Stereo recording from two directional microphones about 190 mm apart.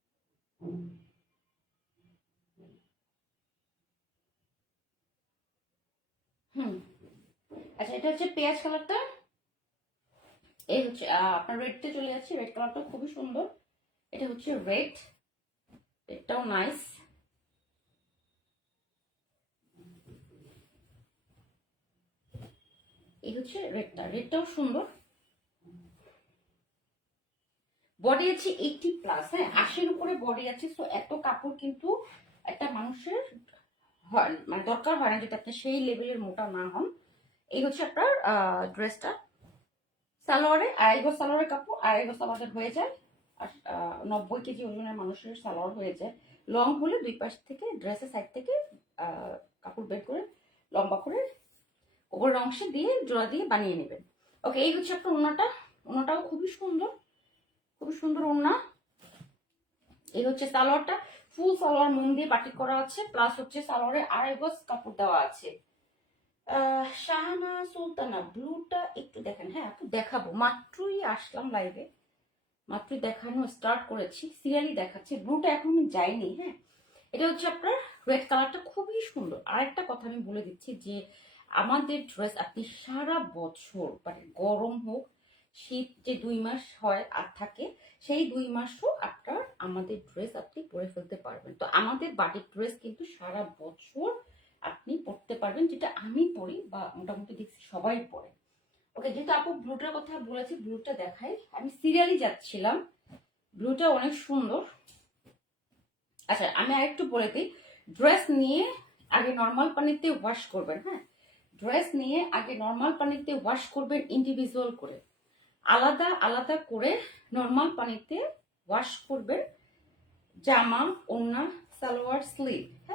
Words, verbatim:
হুম আচ্ছা, এটা হচ্ছে পেঁয়াজ কালারটা, এই হচ্ছে আপনার রেডতে চলে যাচ্ছে। রেড কালারটা খুবই সুন্দর, এটা হচ্ছে রেড, এটাও নাইস। এই হচ্ছে রেডটা, রেডটাও সুন্দর। বডি আছে এইটি প্লাস, হ্যাঁ আশির উপরে বডি আছে। তো এত কাপড় কিন্তু একটা মানুষের মানে দরকার হয় না যদি আপনি সেই লেভেলের মোটা না হন। এই হচ্ছে আপনার ড্রেসটা। সালোয়ারে আড়াই গজ সালোয়ারের কাপড়, আড়াই গজ আমাদের হয়ে যায়। আর নব্বই কেজি ওজনের মানুষের সালোয়ার হয়ে যায়। লং হলে দুই পাশ থেকে ড্রেসের সাইড থেকে কাপড় বের করে লম্বা করে ওপরের অংশে দিয়ে জোড়া দিয়ে বানিয়ে নেবেন। ওকে, এই হচ্ছে আপনার ওড়নাটা। ওড়নাটাও খুবই সুন্দর, খুবই সুন্দর ওড়না। এই হচ্ছে সালোয়ারটা, ফুল সালোয়ার মন দিয়ে বাটিক করা আছে, প্লাস হচ্ছে সালোয়ারে আড়াই গজ কাপড় দেওয়া আছে। শাহানা সুলতানা ব্লুটা একটু দেখেন। হ্যাঁ আপু দেখাবো, মাত্রই আসলাম লাইভে, মাত্রই দেখানো স্টার্ট করেছি, সিরিয়ালি দেখাচ্ছি। ব্লুটা এখন যায়নি। হ্যাঁ এটা হচ্ছে আপনার রেড কালারটা, খুবই সুন্দর। আরেকটা কথা আমি বলে দিচ্ছি যে আমাদের ড্রেস আপনি সারা বছর মানে গরম হোক শীত যে দুই মাস হয় আর থাকে, সেই দুই মাসও আপনার আমাদের ড্রেস আপনি পরে ফেলতে পারবেন। তো আমাদের বাটিক ড্রেস কিন্তু সারা বছর আপনি পরতে পারবেন, যেটা আমি পরি বা মোটামুটি দেখছি সবাই পরে। ওকে, যেহেতু আপু ব্লুটার কথা বলেছি, ব্লুটা দেখাই। আমি সিরিয়ালি যাচ্ছিলাম, ব্লুটা অনেক সুন্দর। আচ্ছা আমি আরেকটু বলে দিই, ড্রেস নিয়ে আগে নর্মাল পানিতে ওয়াশ করবেন। হ্যাঁ ড্রেস নিয়ে আগে নর্মাল পানিতে ওয়াশ করবেন, ইন্ডিভিজুয়াল করে, আলাদা আলাদা করে নর্মাল পানিতে ওয়াশ করবেন। জামা, ওড়না, সালোয়ার, স্লিভ।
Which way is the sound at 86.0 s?
25° left (ahead or behind).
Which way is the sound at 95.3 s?
30° left (ahead or behind).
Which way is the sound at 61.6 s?
25° left (ahead or behind).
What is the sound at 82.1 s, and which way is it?
A woman's voice, 25° left (ahead or behind).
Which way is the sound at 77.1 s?
25° left (ahead or behind).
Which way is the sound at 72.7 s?
25° left (ahead or behind).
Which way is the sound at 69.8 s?
20° left (ahead or behind).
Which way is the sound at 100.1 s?
35° left (ahead or behind).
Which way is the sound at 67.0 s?
35° left (ahead or behind).